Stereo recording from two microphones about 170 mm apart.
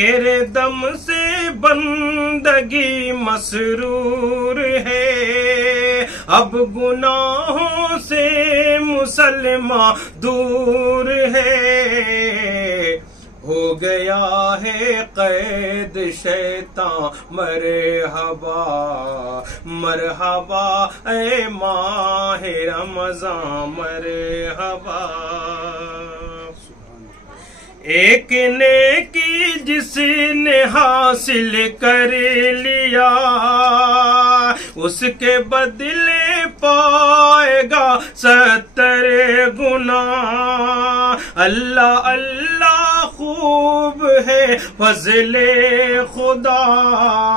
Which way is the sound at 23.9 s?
10° right (ahead or behind).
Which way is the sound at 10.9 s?
20° right (ahead or behind).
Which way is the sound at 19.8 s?
20° right (ahead or behind).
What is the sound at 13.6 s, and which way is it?
Mantra, 25° right (ahead or behind).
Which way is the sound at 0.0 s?
Centre (ahead or behind).